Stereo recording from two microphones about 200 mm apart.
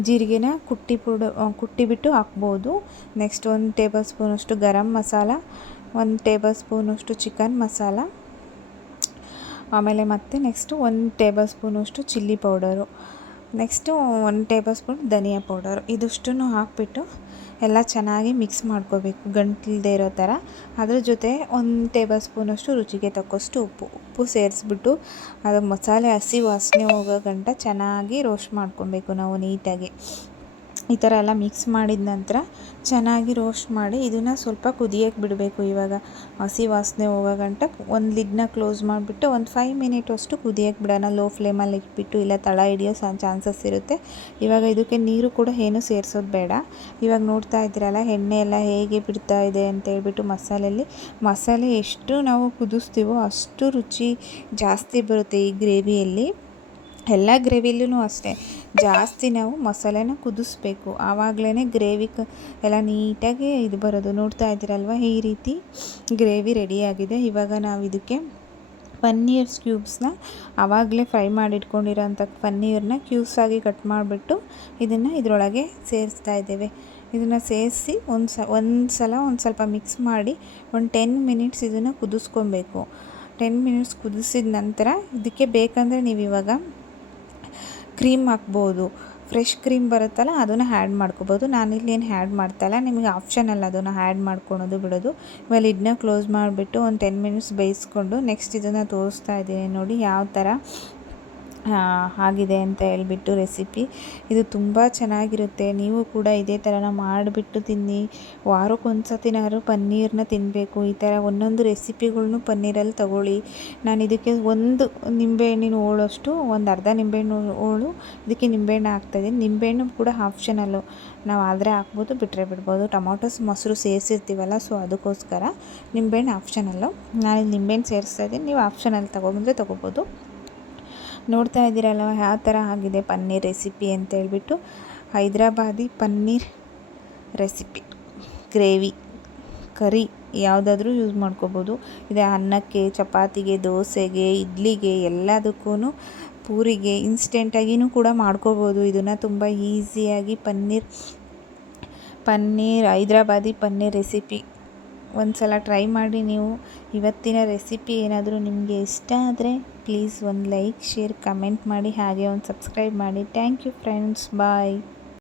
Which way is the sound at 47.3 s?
35° left (ahead or behind).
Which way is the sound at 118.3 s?
40° left (ahead or behind).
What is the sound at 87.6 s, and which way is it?
A woman's voice, 40° left (ahead or behind).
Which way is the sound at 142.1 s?
40° left (ahead or behind).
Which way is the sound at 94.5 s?
40° left (ahead or behind).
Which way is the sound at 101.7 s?
35° left (ahead or behind).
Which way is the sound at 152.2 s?
35° left (ahead or behind).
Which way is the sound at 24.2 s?
45° left (ahead or behind).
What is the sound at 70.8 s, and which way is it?
A woman's voice, 35° left (ahead or behind).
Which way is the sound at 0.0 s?
40° left (ahead or behind).